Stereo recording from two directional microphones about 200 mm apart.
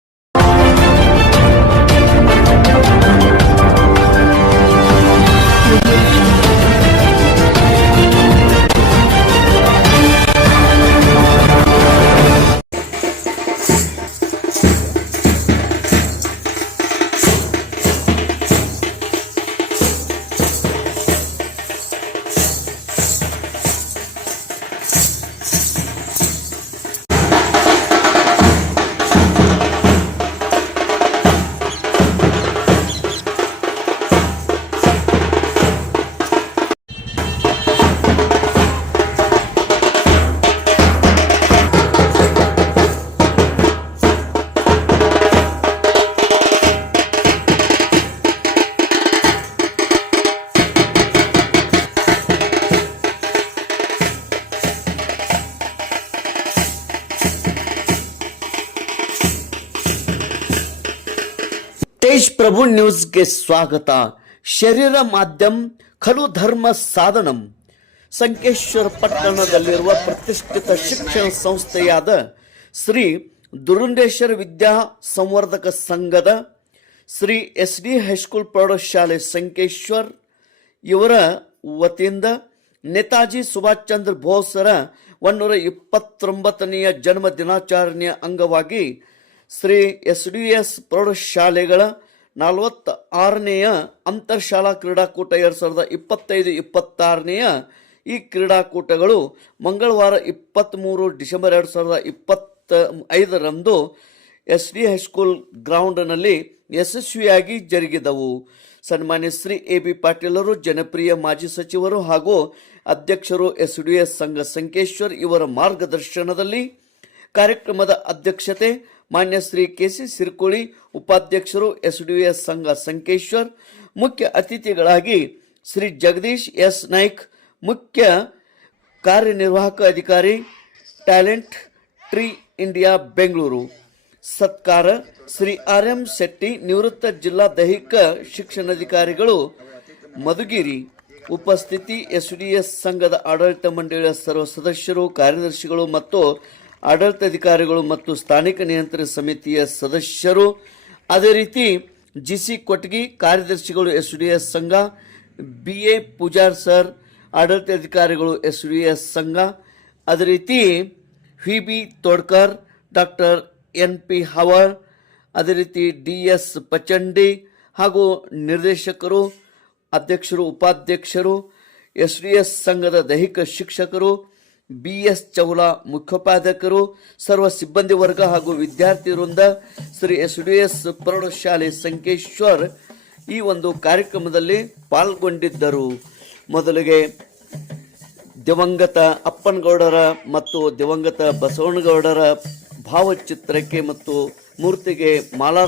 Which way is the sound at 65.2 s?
40° left (ahead or behind).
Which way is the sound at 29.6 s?
Centre (ahead or behind).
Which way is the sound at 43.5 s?
10° left (ahead or behind).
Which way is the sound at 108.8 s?
40° left (ahead or behind).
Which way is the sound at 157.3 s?
40° left (ahead or behind).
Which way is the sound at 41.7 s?
20° left (ahead or behind).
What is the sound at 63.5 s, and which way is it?
Speech, 40° left (ahead or behind).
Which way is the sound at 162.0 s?
45° left (ahead or behind).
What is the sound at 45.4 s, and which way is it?
Music, 10° right (ahead or behind).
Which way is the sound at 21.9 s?
40° left (ahead or behind).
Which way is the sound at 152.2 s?
40° left (ahead or behind).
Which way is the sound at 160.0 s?
40° left (ahead or behind).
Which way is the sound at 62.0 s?
30° left (ahead or behind).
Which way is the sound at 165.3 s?
45° left (ahead or behind).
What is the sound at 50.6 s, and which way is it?
Music, 45° right (ahead or behind).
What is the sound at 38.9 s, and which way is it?
Music, 15° left (ahead or behind).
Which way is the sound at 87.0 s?
40° left (ahead or behind).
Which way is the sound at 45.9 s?
25° right (ahead or behind).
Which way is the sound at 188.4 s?
40° left (ahead or behind).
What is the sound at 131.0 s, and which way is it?
Speech, 45° left (ahead or behind).